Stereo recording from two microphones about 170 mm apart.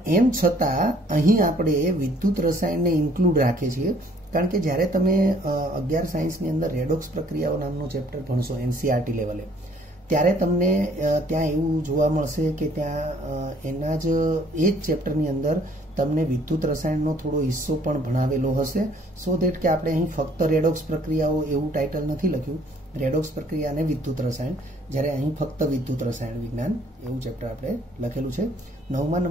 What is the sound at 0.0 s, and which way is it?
Speech, 55° right (ahead or behind).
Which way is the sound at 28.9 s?
45° right (ahead or behind).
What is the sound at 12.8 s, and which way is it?
Speech, 45° right (ahead or behind).